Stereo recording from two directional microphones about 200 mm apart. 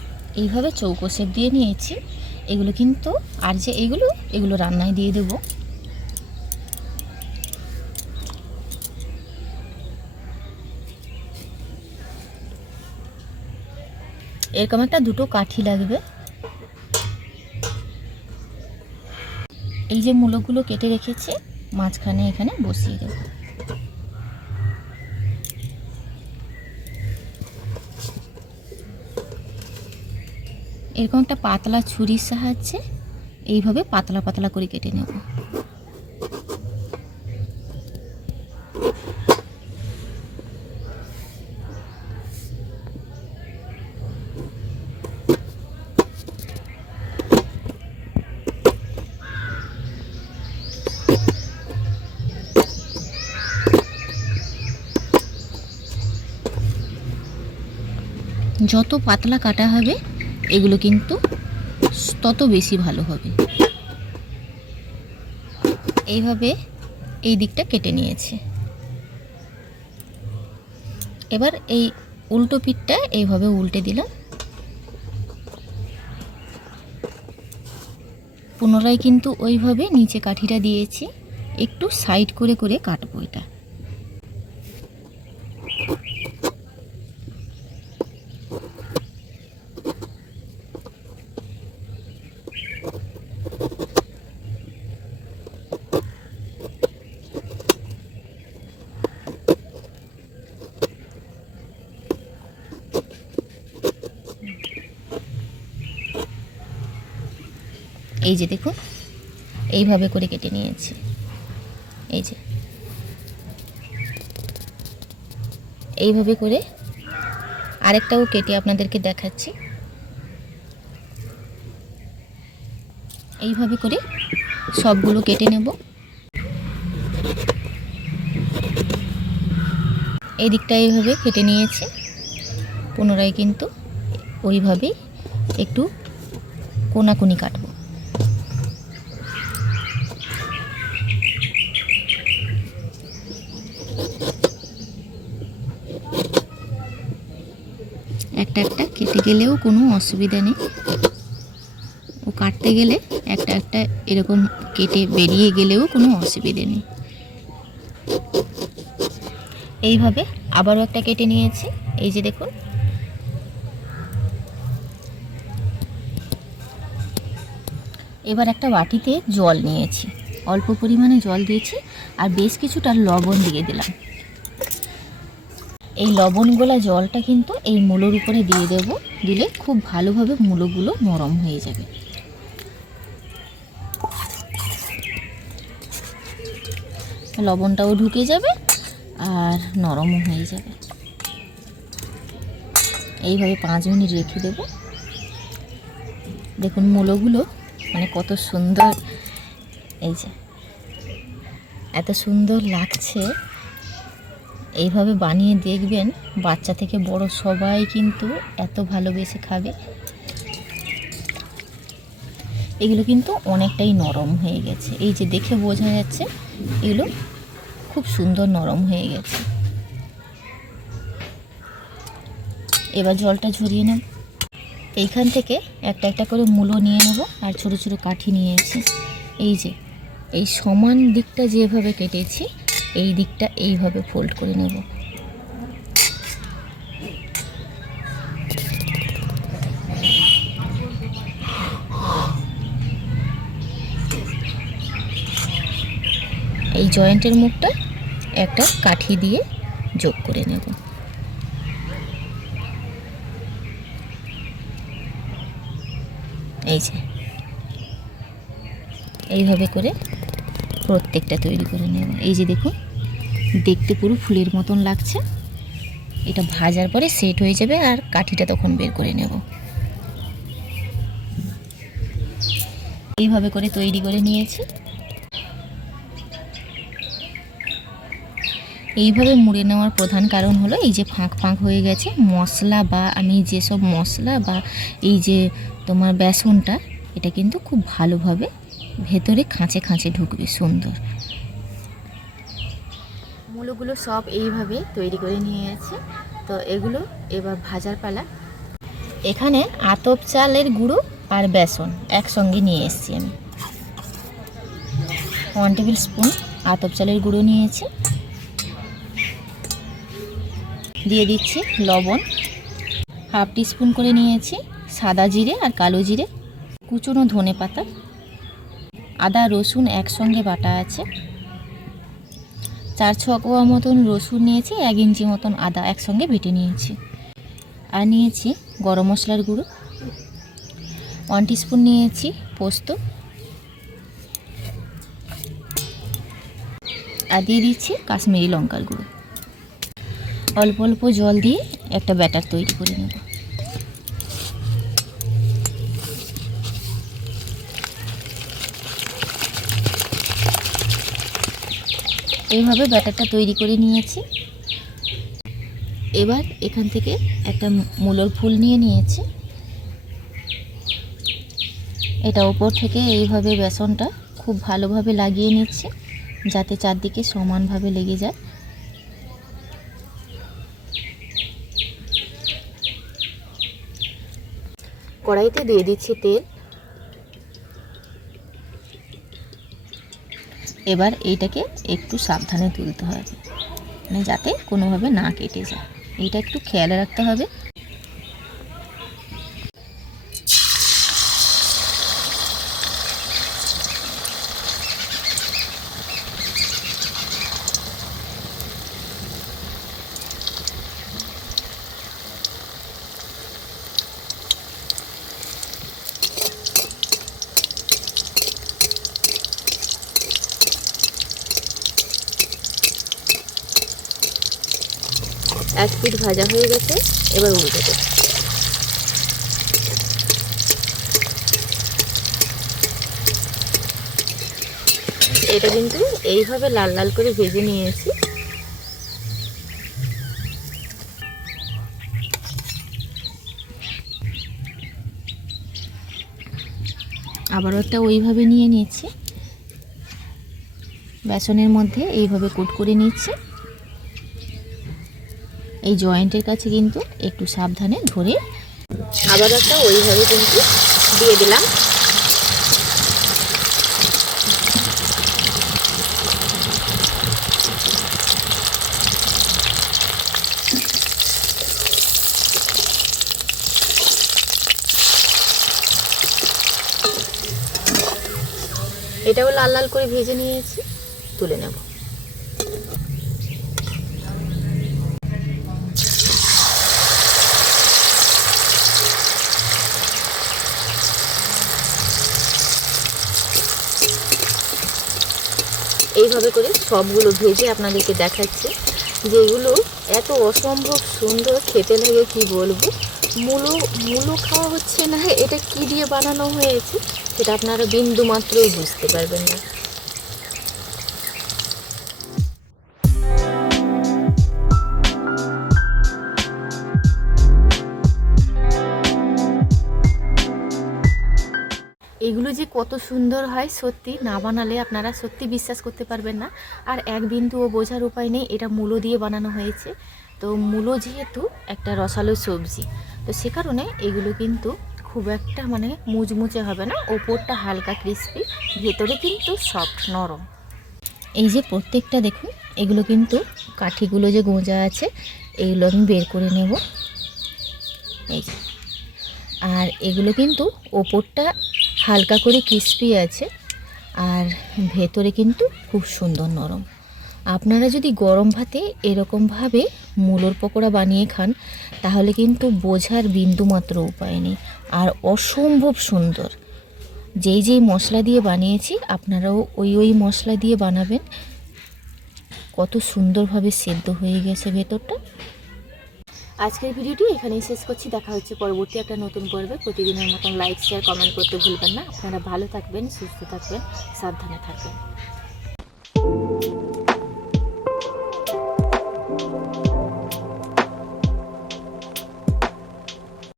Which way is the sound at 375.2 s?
15° right (ahead or behind).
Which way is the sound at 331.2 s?
25° right (ahead or behind).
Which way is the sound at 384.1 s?
15° right (ahead or behind).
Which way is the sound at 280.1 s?
40° right (ahead or behind).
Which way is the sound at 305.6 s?
30° right (ahead or behind).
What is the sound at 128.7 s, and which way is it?
Vehicle, 30° right (ahead or behind).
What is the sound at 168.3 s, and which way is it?
Speech, 25° right (ahead or behind).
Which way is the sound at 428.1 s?
5° right (ahead or behind).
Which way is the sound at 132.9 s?
40° right (ahead or behind).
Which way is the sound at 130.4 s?
45° right (ahead or behind).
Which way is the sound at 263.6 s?
45° right (ahead or behind).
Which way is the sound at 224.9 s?
35° right (ahead or behind).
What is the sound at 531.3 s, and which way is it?
Speech, 30° right (ahead or behind).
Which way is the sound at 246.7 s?
55° right (ahead or behind).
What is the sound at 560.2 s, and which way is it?
Speech, 35° right (ahead or behind).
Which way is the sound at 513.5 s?
10° right (ahead or behind).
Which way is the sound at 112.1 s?
45° right (ahead or behind).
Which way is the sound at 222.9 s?
35° right (ahead or behind).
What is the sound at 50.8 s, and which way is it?
Music, 30° right (ahead or behind).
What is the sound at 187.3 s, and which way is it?
Speech, 25° right (ahead or behind).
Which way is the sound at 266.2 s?
45° right (ahead or behind).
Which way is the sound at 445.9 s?
25° right (ahead or behind).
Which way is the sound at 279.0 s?
40° right (ahead or behind).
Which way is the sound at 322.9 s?
25° right (ahead or behind).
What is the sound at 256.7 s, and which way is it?
Speech, 60° right (ahead or behind).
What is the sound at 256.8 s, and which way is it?
Speech, 55° right (ahead or behind).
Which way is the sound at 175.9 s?
30° right (ahead or behind).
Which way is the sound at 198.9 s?
30° right (ahead or behind).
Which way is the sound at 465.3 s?
10° right (ahead or behind).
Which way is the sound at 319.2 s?
25° right (ahead or behind).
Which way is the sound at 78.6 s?
35° right (ahead or behind).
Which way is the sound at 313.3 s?
25° right (ahead or behind).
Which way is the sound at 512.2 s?
10° right (ahead or behind).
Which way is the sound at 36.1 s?
15° right (ahead or behind).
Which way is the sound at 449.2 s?
10° right (ahead or behind).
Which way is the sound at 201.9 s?
35° right (ahead or behind).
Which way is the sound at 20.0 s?
30° right (ahead or behind).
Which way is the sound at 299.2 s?
35° right (ahead or behind).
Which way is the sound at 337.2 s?
35° right (ahead or behind).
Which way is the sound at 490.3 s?
10° right (ahead or behind).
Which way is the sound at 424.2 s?
5° right (ahead or behind).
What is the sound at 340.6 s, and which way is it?
Speech, 30° right (ahead or behind).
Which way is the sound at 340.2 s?
30° right (ahead or behind).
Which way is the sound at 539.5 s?
40° right (ahead or behind).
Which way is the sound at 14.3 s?
30° right (ahead or behind).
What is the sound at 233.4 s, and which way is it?
Speech, 50° right (ahead or behind).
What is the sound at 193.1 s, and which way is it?
Music, 25° right (ahead or behind).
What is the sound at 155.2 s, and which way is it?
A woman's voice, 40° right (ahead or behind).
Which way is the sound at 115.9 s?
45° right (ahead or behind).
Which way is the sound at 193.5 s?
25° right (ahead or behind).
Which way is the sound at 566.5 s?
10° right (ahead or behind).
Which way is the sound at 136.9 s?
35° right (ahead or behind).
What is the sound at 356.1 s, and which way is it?
Speech, 40° right (ahead or behind).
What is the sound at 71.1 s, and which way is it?
A woman's voice, 40° right (ahead or behind).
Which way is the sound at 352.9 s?
20° right (ahead or behind).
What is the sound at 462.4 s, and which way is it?
Frying, 15° right (ahead or behind).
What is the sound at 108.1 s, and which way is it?
Speech, 40° right (ahead or behind).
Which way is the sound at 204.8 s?
35° right (ahead or behind).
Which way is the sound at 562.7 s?
35° right (ahead or behind).